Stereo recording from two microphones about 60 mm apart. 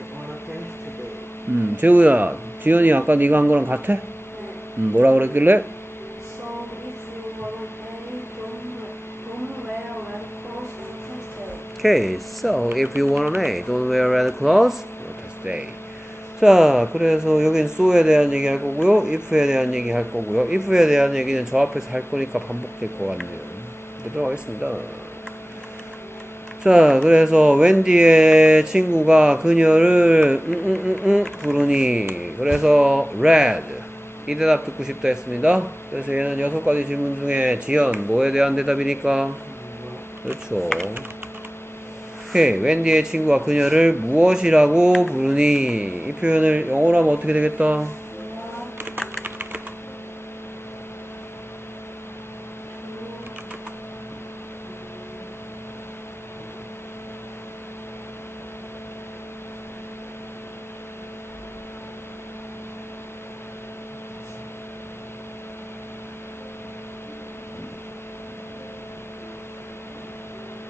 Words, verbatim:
음, 재우야, 지연이 아까 네가 한 거랑 같아? 네. 음, 뭐라 그랬길래? So if you want any, don't, don't wear red clothes on test day. Okay, so if you want any, don't wear red clothes on test day. 자, 그래서 여긴 so에 대한 얘기 할 거고요, if에 대한 얘기 할 거고요. if에 대한 얘기는 저 앞에서 할 거니까 반복될 것 같네요. 들어가겠습니다. 자, 그래서 웬디의 친구가 그녀를 음, 음, 음, 음, 부르니, 그래서 red 이 대답 듣고 싶다 했습니다. 그래서 얘는 여섯 가지 질문 중에 지연 뭐에 대한 대답이니까? 그렇죠. 오케이, 웬디의 친구가 그녀를 무엇이라고 부르니, 이 표현을 영어로 하면 어떻게 되겠다?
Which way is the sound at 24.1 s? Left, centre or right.
Centre.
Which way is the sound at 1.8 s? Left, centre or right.
Right.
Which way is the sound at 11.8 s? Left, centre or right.
Centre.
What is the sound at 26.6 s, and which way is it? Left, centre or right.
Speech, centre.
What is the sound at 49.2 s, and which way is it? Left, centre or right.
Typing, right.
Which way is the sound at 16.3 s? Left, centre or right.
Centre.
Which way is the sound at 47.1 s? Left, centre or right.
Right.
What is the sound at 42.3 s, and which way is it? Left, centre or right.
Speech, centre.